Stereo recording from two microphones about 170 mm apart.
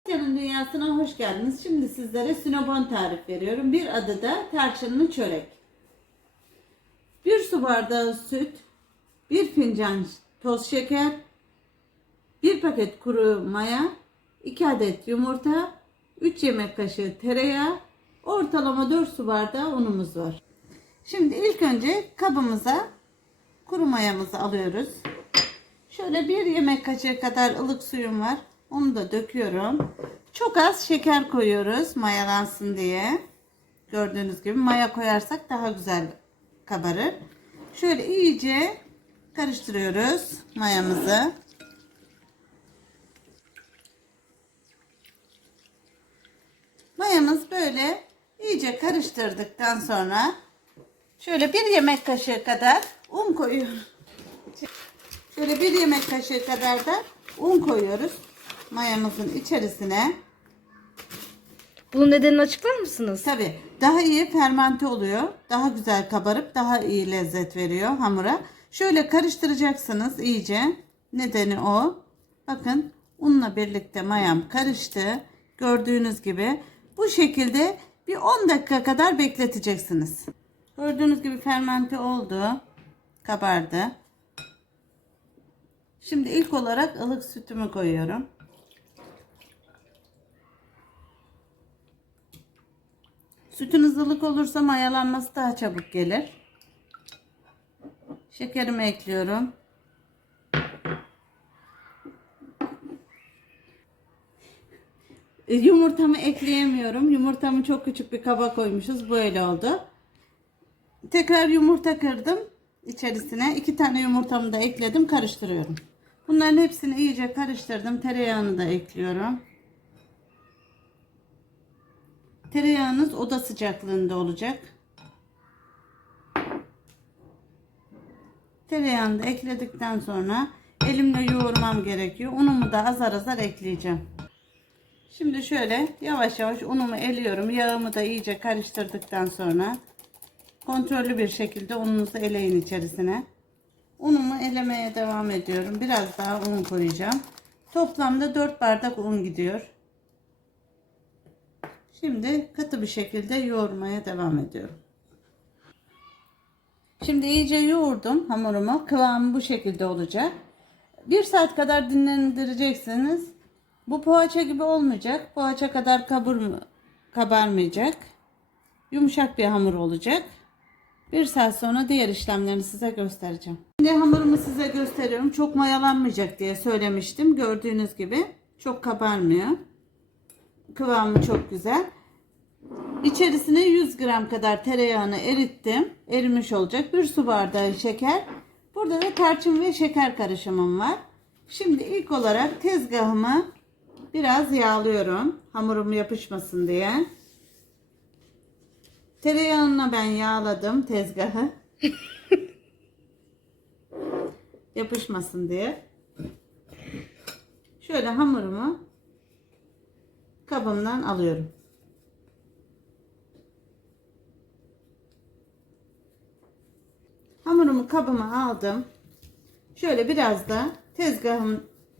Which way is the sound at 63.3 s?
20° left (ahead or behind).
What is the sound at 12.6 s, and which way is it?
A woman's voice, 10° right (ahead or behind).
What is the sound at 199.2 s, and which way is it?
Speech, 25° left (ahead or behind).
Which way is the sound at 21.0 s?
10° left (ahead or behind).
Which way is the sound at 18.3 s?
25° right (ahead or behind).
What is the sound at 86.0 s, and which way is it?
Speech, 15° left (ahead or behind).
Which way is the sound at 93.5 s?
20° left (ahead or behind).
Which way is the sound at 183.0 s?
35° left (ahead or behind).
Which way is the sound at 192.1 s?
15° left (ahead or behind).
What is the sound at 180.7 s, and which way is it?
Speech, 20° left (ahead or behind).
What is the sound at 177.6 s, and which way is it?
Speech, 30° left (ahead or behind).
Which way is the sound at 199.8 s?
25° left (ahead or behind).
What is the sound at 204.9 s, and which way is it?
A woman's voice, 20° left (ahead or behind).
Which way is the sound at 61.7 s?
5° right (ahead or behind).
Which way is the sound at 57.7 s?
20° left (ahead or behind).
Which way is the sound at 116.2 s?
10° left (ahead or behind).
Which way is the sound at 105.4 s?
55° left (ahead or behind).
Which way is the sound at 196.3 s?
20° left (ahead or behind).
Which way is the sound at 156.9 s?
30° left (ahead or behind).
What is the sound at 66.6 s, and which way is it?
A woman's voice, 25° left (ahead or behind).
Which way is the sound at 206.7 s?
5° right (ahead or behind).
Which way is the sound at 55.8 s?
20° left (ahead or behind).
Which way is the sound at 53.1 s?
20° left (ahead or behind).